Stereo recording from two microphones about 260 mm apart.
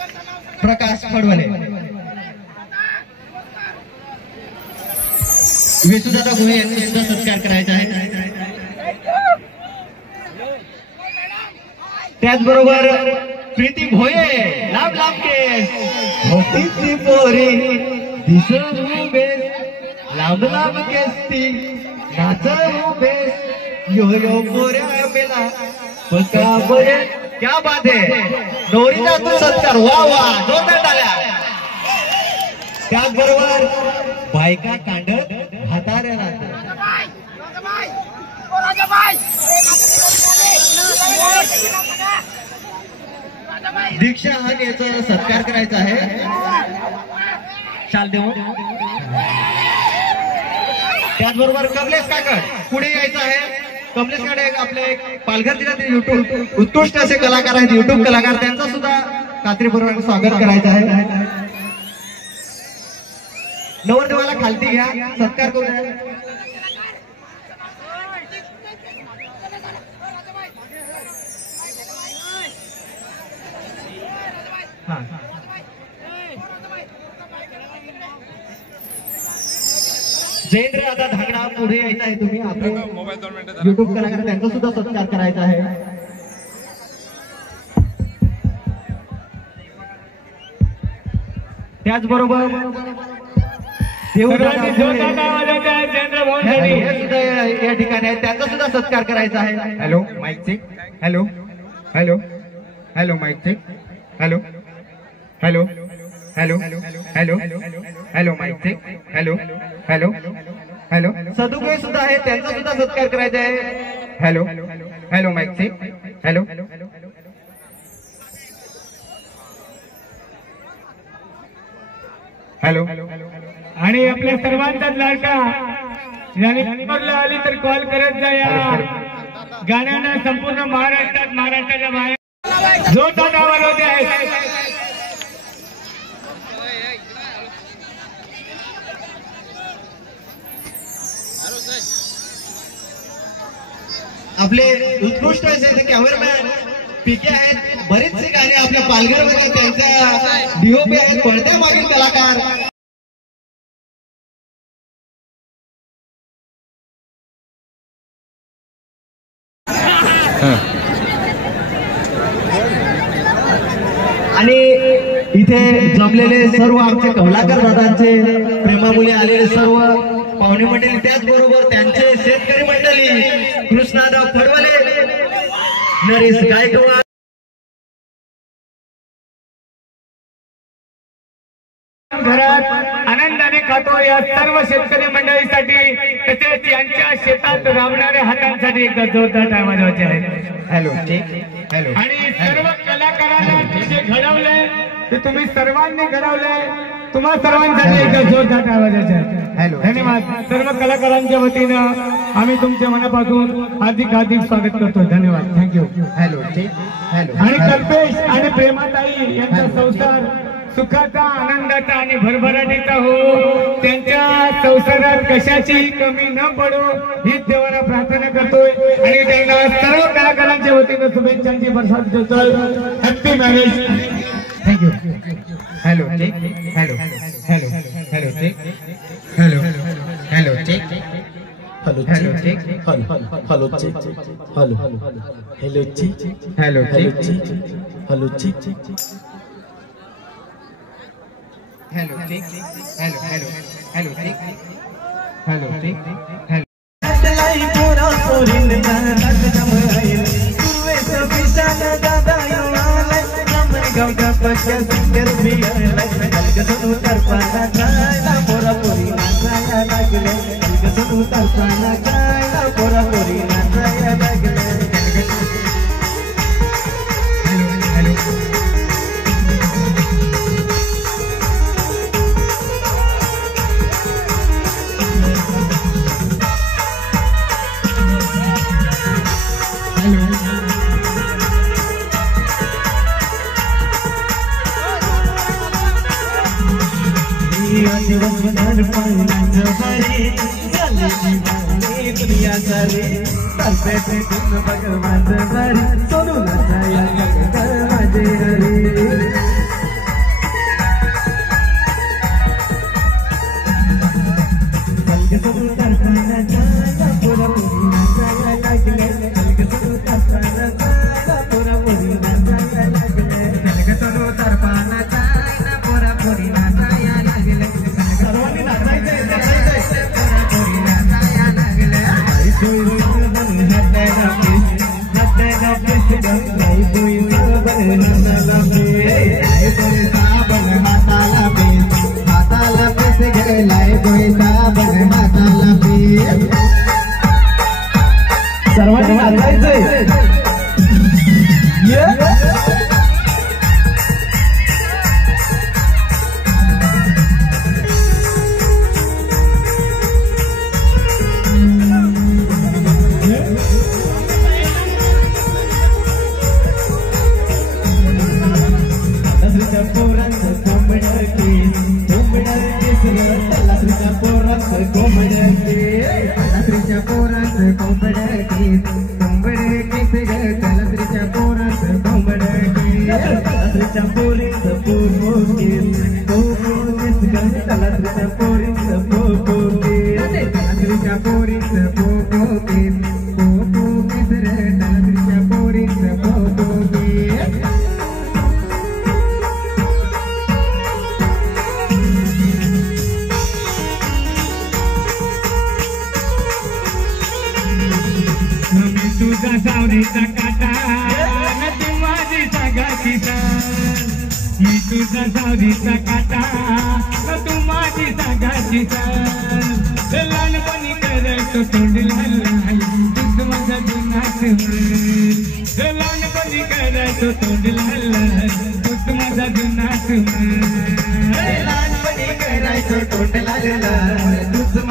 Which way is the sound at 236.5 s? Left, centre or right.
Left.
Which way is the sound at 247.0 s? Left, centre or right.
Centre.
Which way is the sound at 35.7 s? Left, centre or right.
Left.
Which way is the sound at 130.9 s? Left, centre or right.
Centre.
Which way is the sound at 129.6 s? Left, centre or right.
Centre.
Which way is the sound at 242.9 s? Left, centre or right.
Left.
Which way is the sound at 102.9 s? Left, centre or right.
Centre.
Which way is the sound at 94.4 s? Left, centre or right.
Centre.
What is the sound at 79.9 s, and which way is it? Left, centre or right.
A man's voice, left.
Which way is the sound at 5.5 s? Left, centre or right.
Left.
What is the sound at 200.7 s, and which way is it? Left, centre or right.
A man's voice, centre.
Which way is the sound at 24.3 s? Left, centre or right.
Centre.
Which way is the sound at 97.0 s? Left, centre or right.
Centre.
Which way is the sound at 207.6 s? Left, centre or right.
Centre.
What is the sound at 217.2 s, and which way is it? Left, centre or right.
A man's voice, centre.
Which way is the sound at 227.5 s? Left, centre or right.
Left.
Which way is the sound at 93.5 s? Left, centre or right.
Left.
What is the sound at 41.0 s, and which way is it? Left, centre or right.
Speech, left.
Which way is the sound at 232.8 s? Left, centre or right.
Left.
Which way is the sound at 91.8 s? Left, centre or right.
Centre.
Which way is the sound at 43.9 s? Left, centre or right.
Left.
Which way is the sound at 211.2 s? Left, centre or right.
Centre.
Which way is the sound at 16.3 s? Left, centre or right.
Left.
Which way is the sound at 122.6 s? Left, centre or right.
Centre.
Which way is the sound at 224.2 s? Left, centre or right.
Left.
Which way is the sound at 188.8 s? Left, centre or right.
Centre.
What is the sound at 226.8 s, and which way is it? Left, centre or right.
Music, centre.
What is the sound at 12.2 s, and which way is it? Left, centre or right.
A man's voice, centre.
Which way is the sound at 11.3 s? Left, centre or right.
Left.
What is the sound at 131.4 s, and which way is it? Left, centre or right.
A man's voice, centre.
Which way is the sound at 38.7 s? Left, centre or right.
Centre.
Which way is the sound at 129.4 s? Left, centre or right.
Centre.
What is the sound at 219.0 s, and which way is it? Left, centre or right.
A man's voice, centre.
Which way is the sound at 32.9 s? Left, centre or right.
Left.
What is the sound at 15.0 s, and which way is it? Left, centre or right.
A man's voice, centre.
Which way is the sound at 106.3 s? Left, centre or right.
Centre.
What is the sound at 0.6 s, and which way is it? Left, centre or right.
A man's voice, left.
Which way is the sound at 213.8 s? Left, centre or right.
Centre.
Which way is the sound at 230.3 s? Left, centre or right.
Left.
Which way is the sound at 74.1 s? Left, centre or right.
Left.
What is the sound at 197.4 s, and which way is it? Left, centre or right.
A man's voice, centre.